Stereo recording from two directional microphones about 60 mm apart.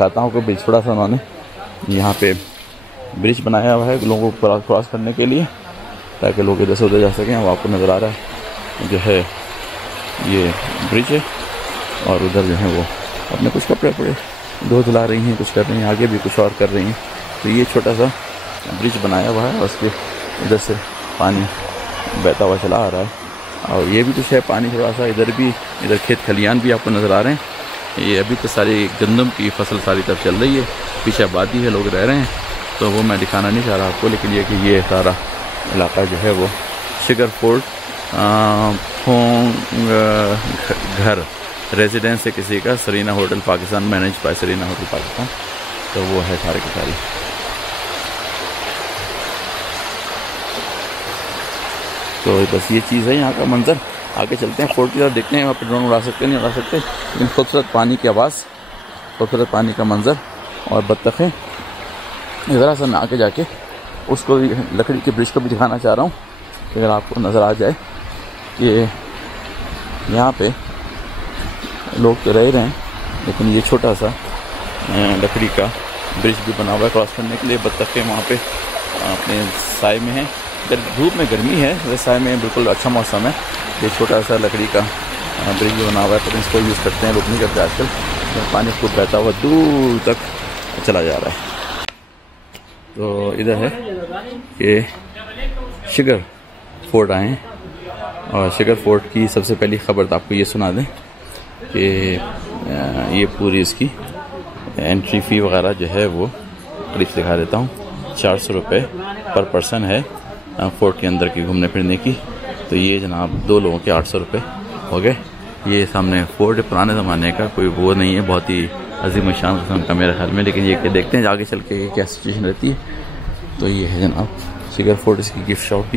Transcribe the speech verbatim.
चाहता हूँ कि ब्रिज थोड़ा सा उन्होंने यहाँ पे ब्रिज बनाया हुआ है लोगों को क्रॉस करने के लिए, ताकि लोग इधर से उधर जा सकें। वो आपको नज़र आ रहा है जो है ये ब्रिज है, और उधर जो है वो अपने कुछ कपड़े पड़े धो धुला रही हैं, कुछ कर रही हैं, आगे भी कुछ और कर रही हैं। तो ये छोटा सा ब्रिज बनाया हुआ है और उसके इधर से पानी बहता हुआ चला आ रहा है। और ये भी कुछ है पानी थोड़ा सा, इधर भी, इधर खेत खलियान भी आपको नज़र आ रहे हैं। ये अभी तो सारी गंदम की फसल सारी तरफ चल रही है, पीछे आबादी है, लोग रह रहे हैं, तो वो मैं दिखाना नहीं चाह रहा आपको। लेकिन ये कि ये सारा इलाका जो है वो शिकरफोर्ड फोंग घर रेजिडेंस है किसी का, Serena hotel Pakistan, manage by Serena hotel Pakistan, तो वो है सारे की सारी। तो बस ये चीज़ है यहाँ का मंज़र। आगे चलते हैं फोर्ट की तरफ, देखते हैं वहाँ पर ड्रोन उड़ा सकते नहीं उड़ा सकते, लेकिन खूबसूरत पानी की आवाज़, खूबसूरत पानी का मंज़र और बत्तखें। ज़रा सा मैं आगे जाके उसको भी, लकड़ी के ब्रिज को भी दिखाना चाह रहा हूँ, अगर आपको नज़र आ जाए। ये यहाँ पे लोग तो रह रहे हैं, लेकिन ये छोटा सा लकड़ी का ब्रिज भी बना हुआ है क्रॉस करने के लिए। बत्तखें वहाँ पे अपने साए में हैं, धूप में गर्मी है, वैसे साए में बिल्कुल अच्छा मौसम है। ये छोटा सा लकड़ी का ब्रिज भी बना हुआ है, तो इसको यूज़ करते हैं, लोग नहीं करते आजकल। पानी खूब बहता हुआ दूर तक चला जा रहा है। तो इधर है कि शिकर फोर्ट आए हैं, और शिकर फोर्ट की सबसे पहली खबर तो आपको ये सुना दें कि ये पूरी इसकी एंट्री फ़ी वगैरह जो है वो करीब दिखा देता हूँ, चार सौ रुपये पर पर्सन है फोर्ट के अंदर की घूमने फिरने की। तो ये जनाब दो लोगों के आठ सौ रुपये हो गए। ये सामने फोर्ट पुराने ज़माने का, कोई वो नहीं है, बहुत ही अजीम शान किस्म का मेरे ख्याल में। लेकिन ये देखते हैं आगे चल के क्या सिचुएशन रहती है। तो ये है जनाब शिकर फोर्ट, इसकी गिफ्ट शॉप भी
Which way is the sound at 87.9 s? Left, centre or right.
Right.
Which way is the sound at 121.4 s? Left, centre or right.
Left.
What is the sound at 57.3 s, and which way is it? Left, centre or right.
Speech, left.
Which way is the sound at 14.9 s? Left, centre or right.
Left.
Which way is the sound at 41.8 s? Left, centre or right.
Left.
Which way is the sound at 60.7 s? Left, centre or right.
Left.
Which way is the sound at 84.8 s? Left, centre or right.
Right.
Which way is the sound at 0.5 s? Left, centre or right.
Left.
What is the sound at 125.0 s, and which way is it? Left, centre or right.
Speech, left.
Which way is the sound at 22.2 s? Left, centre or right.
Left.